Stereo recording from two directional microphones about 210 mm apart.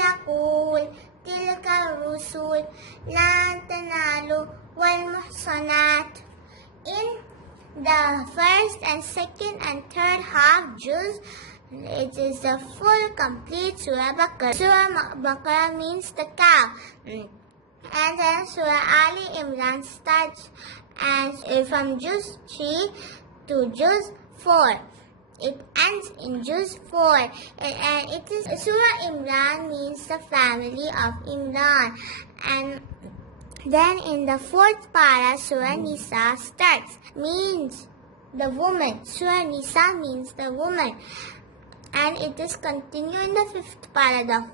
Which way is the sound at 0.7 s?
55° right (ahead or behind).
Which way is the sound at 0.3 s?
55° right (ahead or behind).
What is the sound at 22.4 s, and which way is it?
A child's voice, 55° right (ahead or behind).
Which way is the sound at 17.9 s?
55° right (ahead or behind).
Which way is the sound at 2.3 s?
55° right (ahead or behind).